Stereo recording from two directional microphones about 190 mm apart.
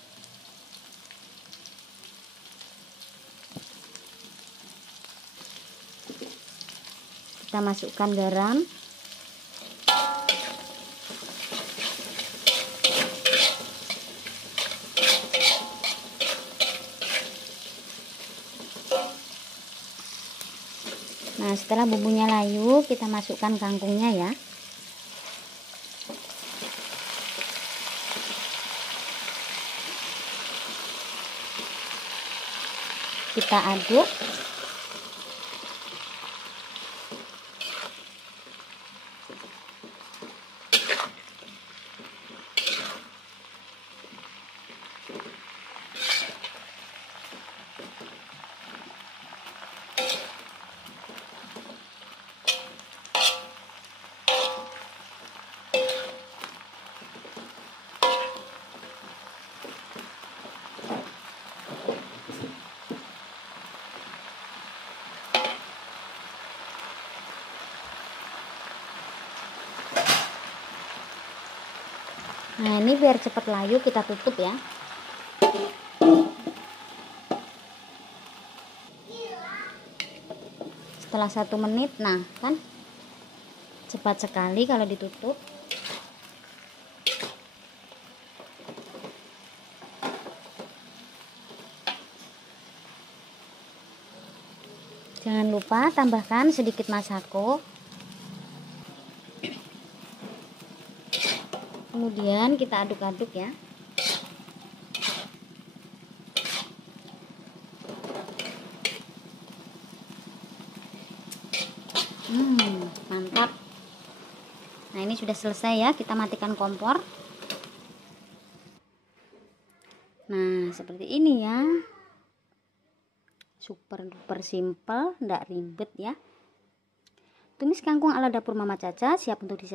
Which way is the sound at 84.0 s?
35° left (ahead or behind).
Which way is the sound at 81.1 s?
15° left (ahead or behind).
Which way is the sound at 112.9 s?
25° left (ahead or behind).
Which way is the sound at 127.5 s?
5° left (ahead or behind).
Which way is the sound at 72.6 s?
20° left (ahead or behind).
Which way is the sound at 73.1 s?
5° right (ahead or behind).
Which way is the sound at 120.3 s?
Centre (ahead or behind).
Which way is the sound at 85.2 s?
45° left (ahead or behind).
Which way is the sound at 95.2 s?
10° right (ahead or behind).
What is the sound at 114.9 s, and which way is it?
Speech, centre (ahead or behind).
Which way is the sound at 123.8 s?
15° left (ahead or behind).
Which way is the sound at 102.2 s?
25° left (ahead or behind).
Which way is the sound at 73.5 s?
15° left (ahead or behind).